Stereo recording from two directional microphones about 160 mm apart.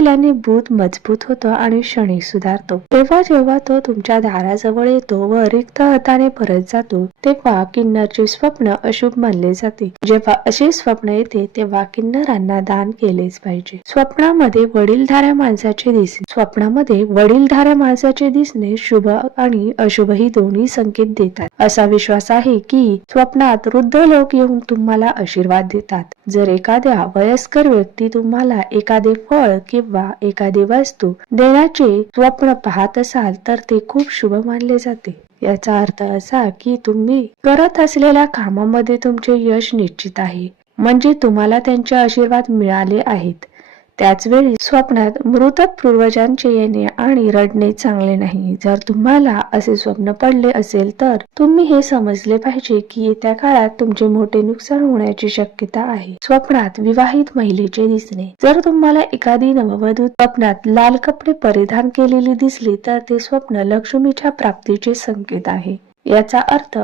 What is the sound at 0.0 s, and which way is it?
Speech, 45° right (ahead or behind).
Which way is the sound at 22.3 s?
50° right (ahead or behind).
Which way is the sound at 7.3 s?
35° right (ahead or behind).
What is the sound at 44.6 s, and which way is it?
A woman's voice, 50° right (ahead or behind).